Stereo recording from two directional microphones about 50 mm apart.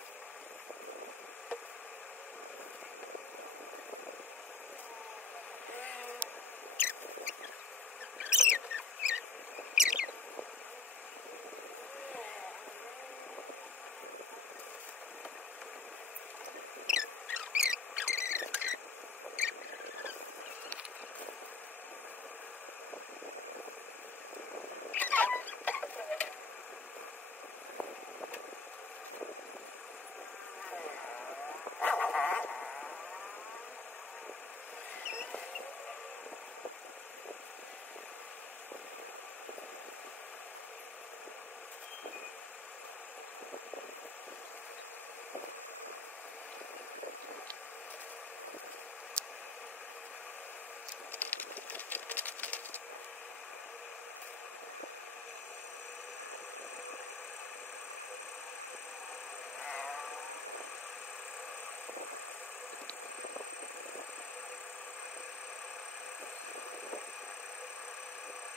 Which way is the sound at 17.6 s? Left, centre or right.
Centre.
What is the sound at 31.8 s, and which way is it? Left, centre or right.
Dog, left.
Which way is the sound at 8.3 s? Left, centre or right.
Centre.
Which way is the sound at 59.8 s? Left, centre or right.
Centre.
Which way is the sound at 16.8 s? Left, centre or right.
Centre.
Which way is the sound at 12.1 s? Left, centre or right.
Centre.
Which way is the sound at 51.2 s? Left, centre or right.
Left.